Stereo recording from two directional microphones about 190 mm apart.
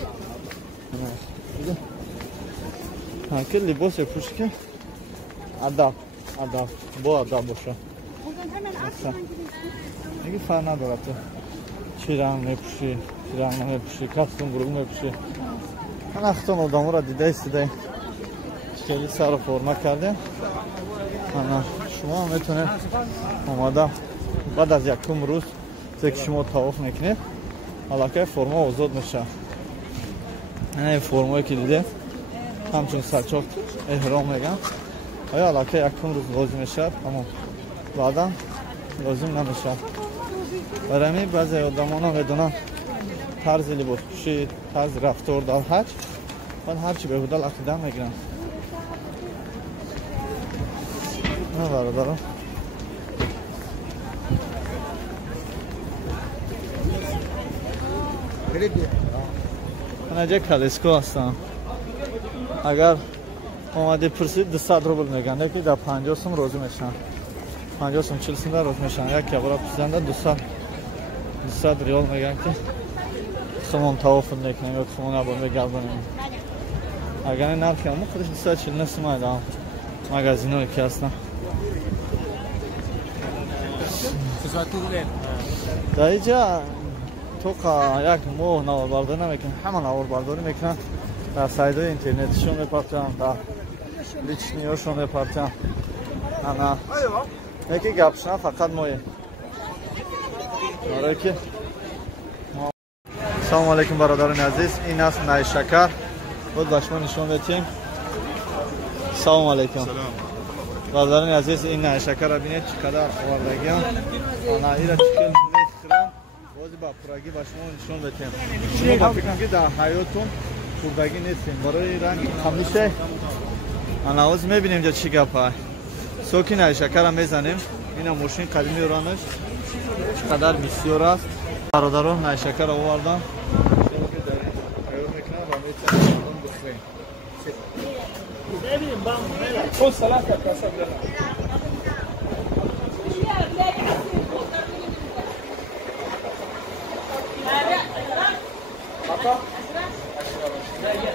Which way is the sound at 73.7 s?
25° right (ahead or behind).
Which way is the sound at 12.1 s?
35° right (ahead or behind).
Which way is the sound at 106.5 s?
20° right (ahead or behind).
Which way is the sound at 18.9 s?
25° right (ahead or behind).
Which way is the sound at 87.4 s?
20° right (ahead or behind).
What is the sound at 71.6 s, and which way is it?
Speech, 45° right (ahead or behind).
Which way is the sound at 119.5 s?
60° left (ahead or behind).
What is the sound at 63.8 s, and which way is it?
Speech, 40° right (ahead or behind).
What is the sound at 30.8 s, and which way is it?
Speech, 35° right (ahead or behind).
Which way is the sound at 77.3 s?
35° right (ahead or behind).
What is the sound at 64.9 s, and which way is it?
Speech, 25° right (ahead or behind).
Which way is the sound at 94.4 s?
15° right (ahead or behind).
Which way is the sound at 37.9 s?
25° right (ahead or behind).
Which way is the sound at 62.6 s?
25° right (ahead or behind).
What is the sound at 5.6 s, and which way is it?
Speech, 35° right (ahead or behind).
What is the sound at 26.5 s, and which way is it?
Speech, 30° right (ahead or behind).